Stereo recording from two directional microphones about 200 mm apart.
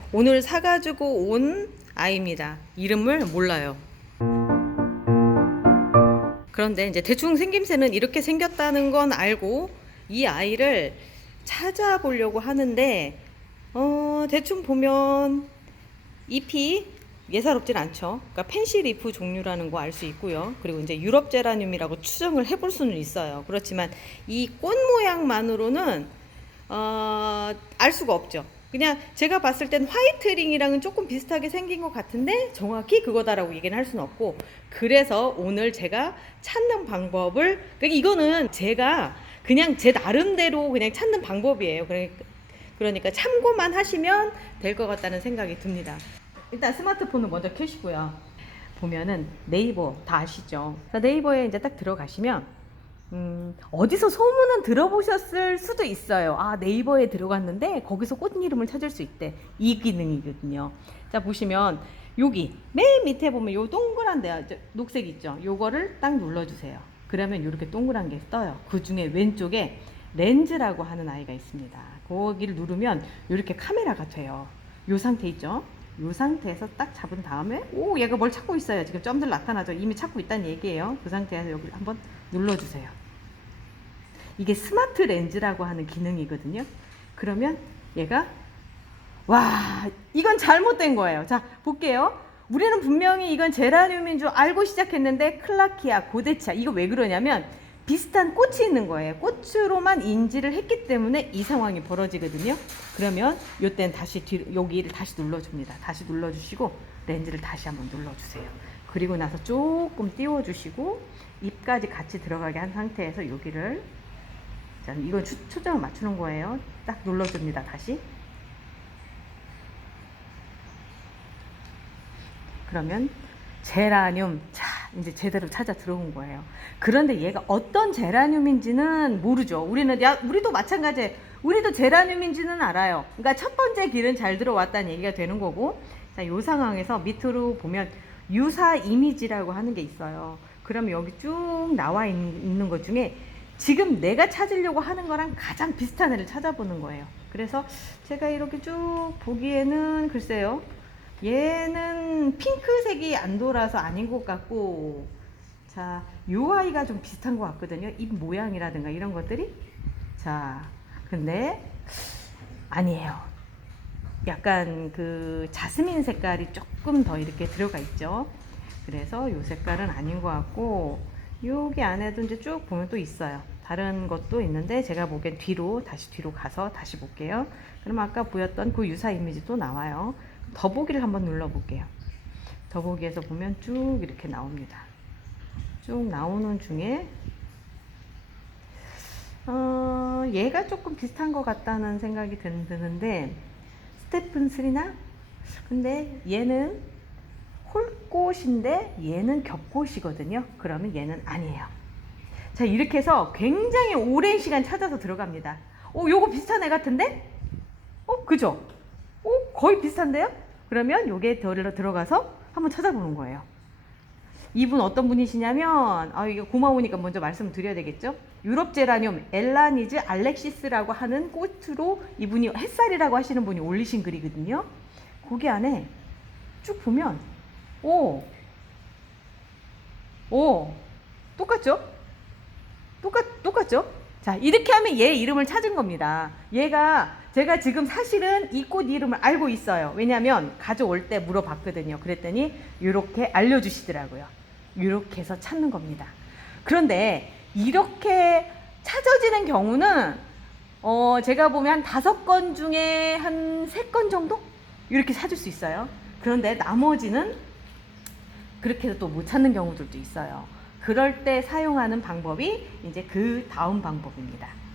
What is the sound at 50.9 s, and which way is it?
A woman's voice, centre (ahead or behind).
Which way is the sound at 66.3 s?
25° left (ahead or behind).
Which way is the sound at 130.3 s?
10° left (ahead or behind).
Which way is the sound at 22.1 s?
5° left (ahead or behind).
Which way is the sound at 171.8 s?
5° right (ahead or behind).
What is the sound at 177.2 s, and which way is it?
A woman's voice, centre (ahead or behind).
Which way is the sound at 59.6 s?
20° left (ahead or behind).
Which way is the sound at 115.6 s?
5° left (ahead or behind).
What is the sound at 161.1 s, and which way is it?
A woman's voice, centre (ahead or behind).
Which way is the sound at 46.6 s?
25° left (ahead or behind).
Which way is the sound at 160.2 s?
10° left (ahead or behind).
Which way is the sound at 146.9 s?
Centre (ahead or behind).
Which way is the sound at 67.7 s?
25° left (ahead or behind).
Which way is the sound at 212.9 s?
15° left (ahead or behind).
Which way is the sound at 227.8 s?
5° right (ahead or behind).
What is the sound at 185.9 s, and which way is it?
A woman's voice, 15° left (ahead or behind).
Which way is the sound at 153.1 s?
25° left (ahead or behind).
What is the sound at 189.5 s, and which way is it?
A woman's voice, 15° left (ahead or behind).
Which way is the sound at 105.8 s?
5° left (ahead or behind).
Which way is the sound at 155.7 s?
25° left (ahead or behind).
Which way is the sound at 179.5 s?
15° left (ahead or behind).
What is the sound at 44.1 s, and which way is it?
A woman's voice, 10° right (ahead or behind).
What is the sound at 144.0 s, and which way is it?
Speech, centre (ahead or behind).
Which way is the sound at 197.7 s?
5° left (ahead or behind).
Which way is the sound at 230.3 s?
5° left (ahead or behind).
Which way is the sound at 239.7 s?
Centre (ahead or behind).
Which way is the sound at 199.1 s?
Centre (ahead or behind).